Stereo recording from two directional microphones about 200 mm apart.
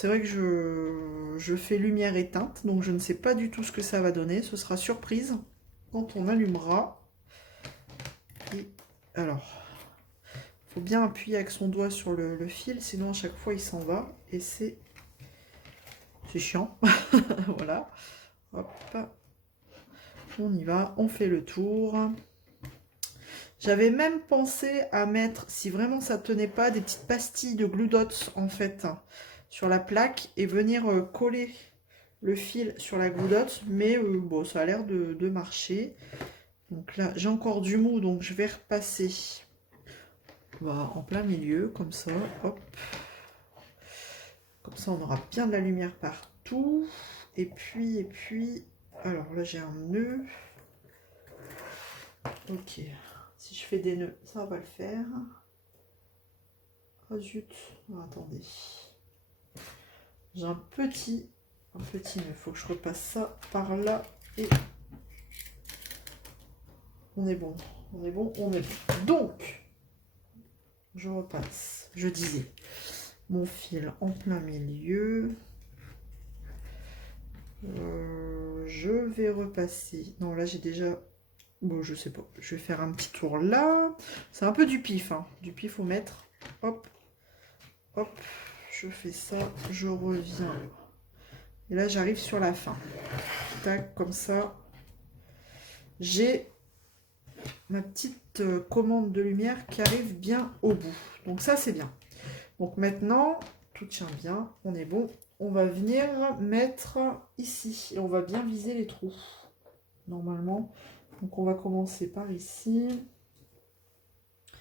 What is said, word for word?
C'est vrai que je, je fais lumière éteinte, donc je ne sais pas du tout ce que ça va donner. Ce sera surprise quand on allumera. Et alors, il faut bien appuyer avec son doigt sur le, le fil, sinon à chaque fois il s'en va. Et c'est chiant. Voilà. Hop. On y va, on fait le tour. J'avais même pensé à mettre, si vraiment ça ne tenait pas, des petites pastilles de Glue Dots en fait sur la plaque et venir euh, coller le fil sur la Glue Dots, mais euh, bon, ça a l'air de, de marcher. Donc là, j'ai encore du mou, donc je vais repasser bah, en plein milieu, comme ça, hop. Comme ça, on aura bien de la lumière partout. Et puis, et puis, alors là, j'ai un nœud. Ok. Si je fais des nœuds, ça va le faire. Oh zut, oh, attendez. J'ai un petit, un petit nœud. Il faut que je repasse ça par là et on est bon, on est bon, on est bon. Donc, je repasse, je disais, mon fil en plein milieu. Euh, je vais repasser. Non, là j'ai déjà. Bon, je sais pas. Je vais faire un petit tour là. C'est un peu du pif, hein. Du pif au mètre. Hop, hop. Je fais ça. Je reviens. Et là, j'arrive sur la fin. Tac, comme ça. J'ai ma petite commande de lumière qui arrive bien au bout. Donc ça, c'est bien. Donc maintenant, tout tient bien. On est bon. On va venir mettre ici. Et on va bien viser les trous. Normalement. Donc on va commencer par ici.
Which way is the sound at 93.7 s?
50° right (ahead or behind).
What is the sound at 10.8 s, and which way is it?
Speech, 50° right (ahead or behind).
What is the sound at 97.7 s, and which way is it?
Speech, 50° right (ahead or behind).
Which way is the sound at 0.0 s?
50° right (ahead or behind).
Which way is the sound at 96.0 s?
50° right (ahead or behind).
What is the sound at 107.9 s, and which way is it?
Speech, 30° right (ahead or behind).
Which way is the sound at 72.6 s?
50° right (ahead or behind).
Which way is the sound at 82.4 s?
50° right (ahead or behind).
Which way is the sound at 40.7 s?
50° right (ahead or behind).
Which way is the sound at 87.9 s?
50° right (ahead or behind).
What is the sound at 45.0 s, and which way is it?
Speech, 45° right (ahead or behind).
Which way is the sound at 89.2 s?
45° right (ahead or behind).